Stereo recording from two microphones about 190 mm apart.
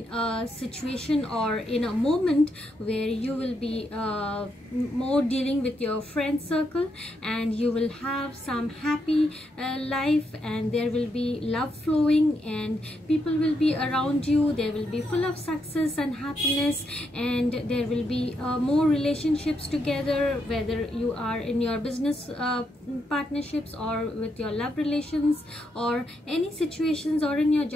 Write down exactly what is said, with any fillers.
a situation or in a moment where you will be uh, more dealing with your friend circle, and you will have some happy uh, life, and there will be love flowing, and people will be around you. They will be full of success and happiness, and there will be uh, more relationships together, whether you are in your business uh, partnerships or with your love relations or any situations or in your job.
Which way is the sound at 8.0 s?
5° left (ahead or behind).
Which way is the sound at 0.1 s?
5° left (ahead or behind).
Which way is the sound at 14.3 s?
5° left (ahead or behind).